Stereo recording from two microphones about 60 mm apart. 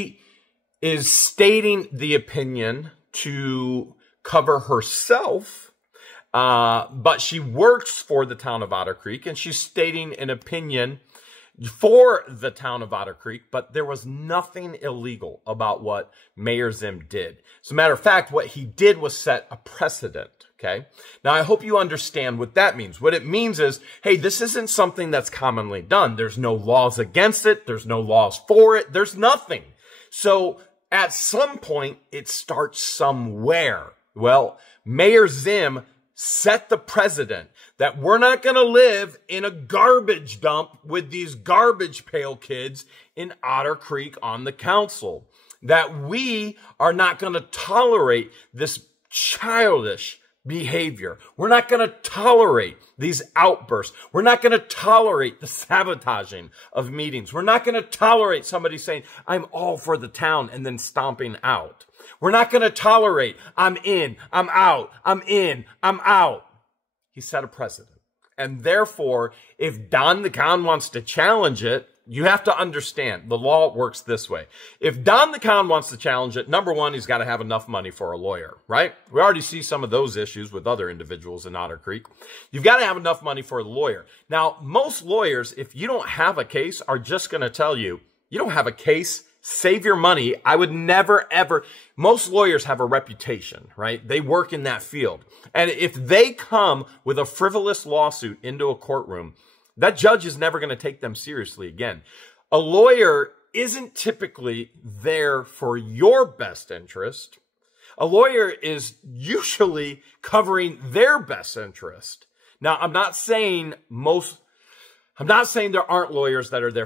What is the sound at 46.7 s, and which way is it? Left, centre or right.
Speech, centre.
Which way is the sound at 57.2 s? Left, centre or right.
Left.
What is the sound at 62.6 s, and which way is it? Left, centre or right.
Speech, centre.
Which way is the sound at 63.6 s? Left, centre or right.
Left.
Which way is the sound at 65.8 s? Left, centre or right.
Centre.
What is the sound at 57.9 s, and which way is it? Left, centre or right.
Speech, centre.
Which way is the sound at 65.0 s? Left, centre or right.
Left.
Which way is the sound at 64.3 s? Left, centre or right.
Centre.